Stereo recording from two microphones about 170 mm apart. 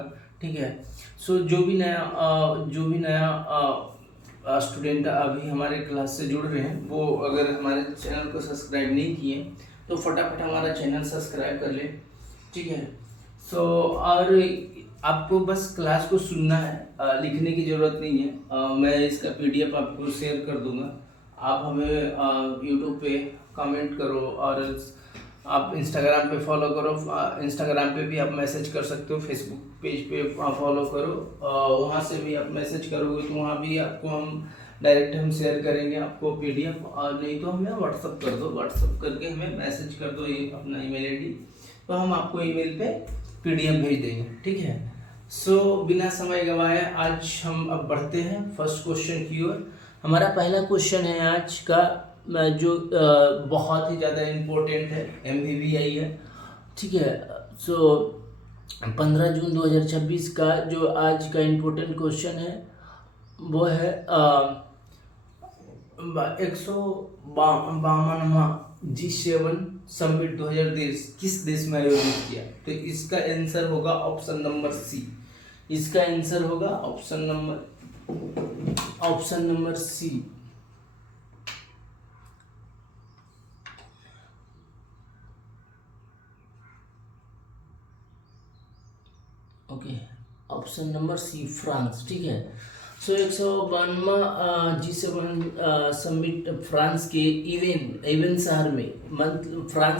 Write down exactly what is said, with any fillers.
ठीक है। सो so, जो भी नया जो भी नया स्टूडेंट अभी हमारे क्लास से जुड़ रहे हैं, वो अगर हमारे चैनल को सब्सक्राइब नहीं किए तो फटाफट हमारा चैनल सब्सक्राइब कर ले, ठीक है। सो so, और आपको बस क्लास को सुनना है, आ, लिखने की ज़रूरत नहीं है। आ, मैं इसका पीडीएफ आपको शेयर कर दूंगा, आप हमें यूट्यूब पे कमेंट करो और आप इंस्टाग्राम पे फॉलो करो। इंस्टाग्राम पे भी आप मैसेज कर सकते हो, फेसबुक पेज पे फॉलो करो, वहाँ से भी आप मैसेज करोगे तो वहाँ भी आपको हम डायरेक्ट हम शेयर करेंगे आपको पीडीएफ, और नहीं तो हमें व्हाट्सअप कर दो, व्हाट्सअप करके हमें मैसेज कर दो ये अपना ईमेल आईडी, तो हम आपको ईमेल पे पीडीएफ भेज देंगे, ठीक है। सो so, बिना समय गवाए आज हम अब बढ़ते हैं फर्स्ट क्वेश्चन की ओर। हमारा पहला क्वेश्चन है आज का, जो आ, बहुत ही ज़्यादा इम्पोर्टेंट है, एमवीवीआई है, ठीक है। सो पंद्रह जून दो हज़ार छब्बीस का जो आज का इम्पोर्टेंट क्वेश्चन है वो है एक सौ बावनवा जी सेवन समिट दो हज़ार तेईस किस देश में आयोजित किया? तो इसका आंसर होगा ऑप्शन नंबर सी। इसका आंसर होगा option number option number C. Okay, option number C France, ठीक है। सो एक सौ बानवा जी सेवन समिट फ्रांस के इवेन इवेन शहर में, मतलब फ्रांस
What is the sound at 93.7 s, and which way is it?
Speech, 45° left (ahead or behind).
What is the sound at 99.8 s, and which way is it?
Speech, 50° left (ahead or behind).